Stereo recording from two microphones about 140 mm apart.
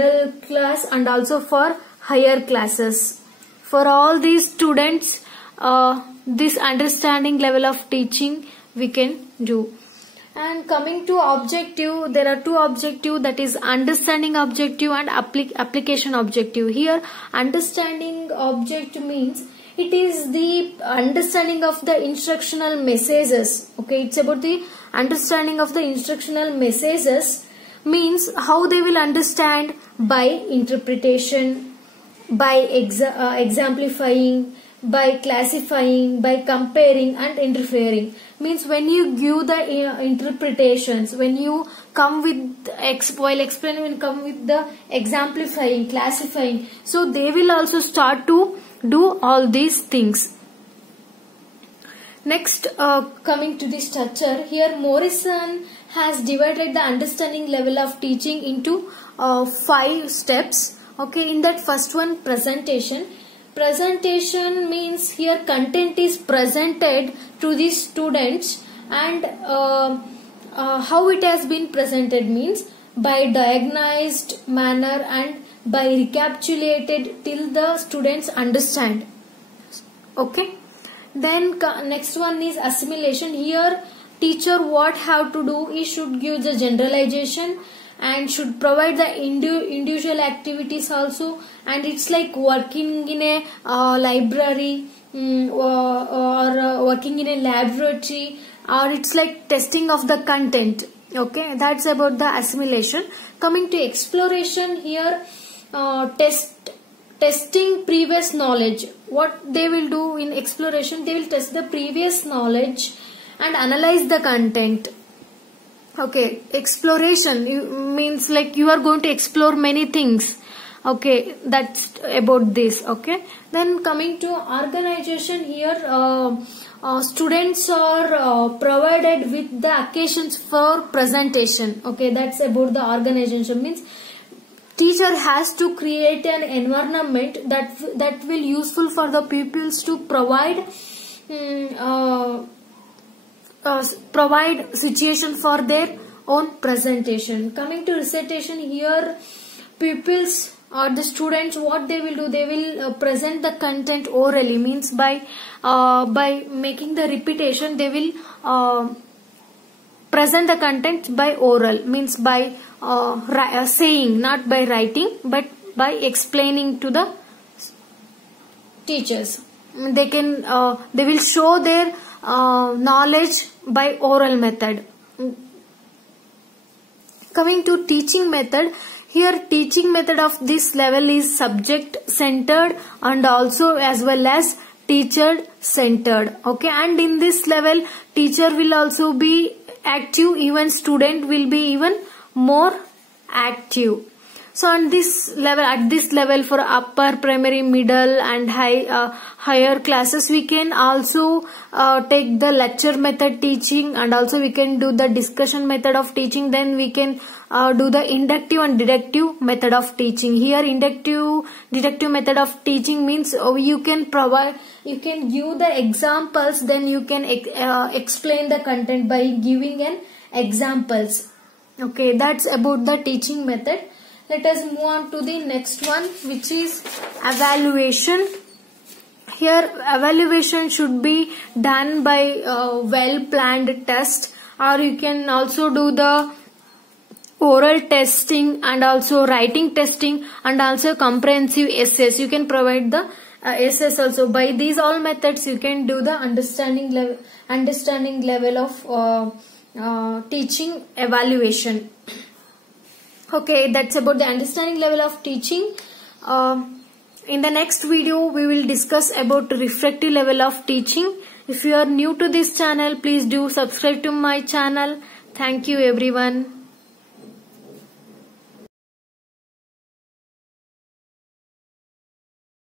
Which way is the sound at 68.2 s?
35° left (ahead or behind).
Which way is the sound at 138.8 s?
20° left (ahead or behind).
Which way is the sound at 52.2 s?
15° left (ahead or behind).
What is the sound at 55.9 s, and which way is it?
A woman's voice, 35° left (ahead or behind).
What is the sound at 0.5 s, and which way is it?
A woman's voice, 35° left (ahead or behind).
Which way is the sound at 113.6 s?
30° left (ahead or behind).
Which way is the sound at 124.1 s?
40° left (ahead or behind).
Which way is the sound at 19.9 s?
35° left (ahead or behind).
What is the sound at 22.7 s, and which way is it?
A woman's voice, 30° left (ahead or behind).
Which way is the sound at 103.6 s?
35° left (ahead or behind).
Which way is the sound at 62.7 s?
40° left (ahead or behind).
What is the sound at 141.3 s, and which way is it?
A woman's voice, 45° left (ahead or behind).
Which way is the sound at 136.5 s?
40° left (ahead or behind).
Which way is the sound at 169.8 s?
20° left (ahead or behind).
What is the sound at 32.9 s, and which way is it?
A woman's voice, 35° left (ahead or behind).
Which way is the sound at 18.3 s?
50° left (ahead or behind).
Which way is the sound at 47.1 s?
15° left (ahead or behind).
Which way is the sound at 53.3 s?
35° left (ahead or behind).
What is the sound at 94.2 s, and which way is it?
A woman's voice, 35° left (ahead or behind).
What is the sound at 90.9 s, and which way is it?
A woman's voice, 35° left (ahead or behind).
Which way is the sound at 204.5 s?
20° left (ahead or behind).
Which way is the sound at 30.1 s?
30° left (ahead or behind).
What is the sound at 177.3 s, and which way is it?
Speech, 20° left (ahead or behind).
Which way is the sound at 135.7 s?
35° left (ahead or behind).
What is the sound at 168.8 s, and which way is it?
A woman's voice, 40° left (ahead or behind).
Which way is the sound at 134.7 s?
20° left (ahead or behind).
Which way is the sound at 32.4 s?
20° left (ahead or behind).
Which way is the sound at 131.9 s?
40° left (ahead or behind).